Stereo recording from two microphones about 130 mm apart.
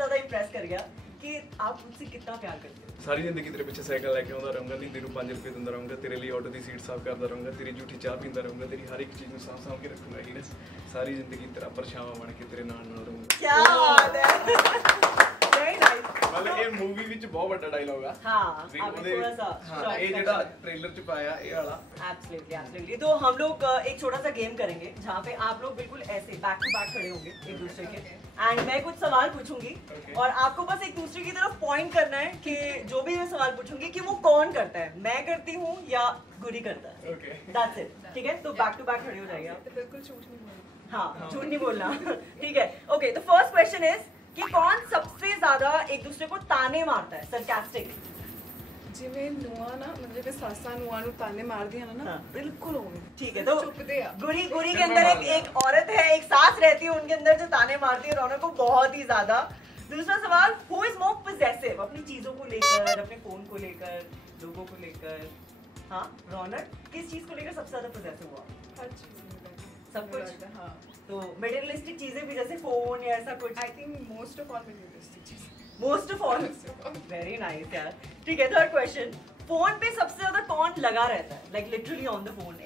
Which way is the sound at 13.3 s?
20° right (ahead or behind).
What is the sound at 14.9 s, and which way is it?
Clapping, 5° right (ahead or behind).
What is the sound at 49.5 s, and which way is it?
A woman's voice, centre (ahead or behind).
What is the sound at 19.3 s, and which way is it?
Speech, 5° right (ahead or behind).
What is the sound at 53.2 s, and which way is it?
A woman's voice, 25° right (ahead or behind).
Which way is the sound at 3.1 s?
5° left (ahead or behind).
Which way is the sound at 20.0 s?
5° left (ahead or behind).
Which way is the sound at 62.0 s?
Centre (ahead or behind).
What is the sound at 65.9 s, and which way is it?
A woman's voice, centre (ahead or behind).